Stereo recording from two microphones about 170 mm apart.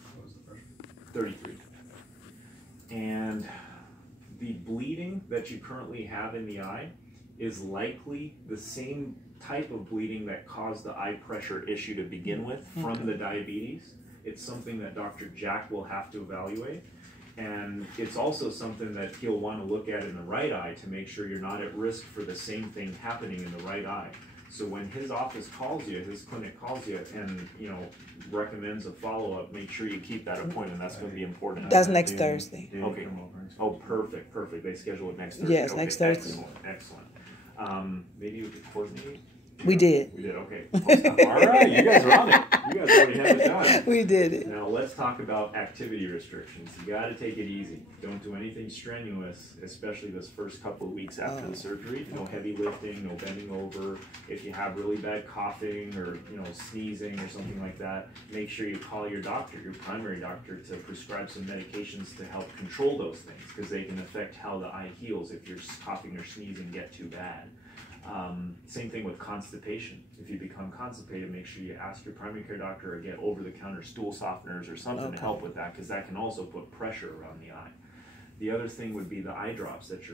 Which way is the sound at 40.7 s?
40° left (ahead or behind).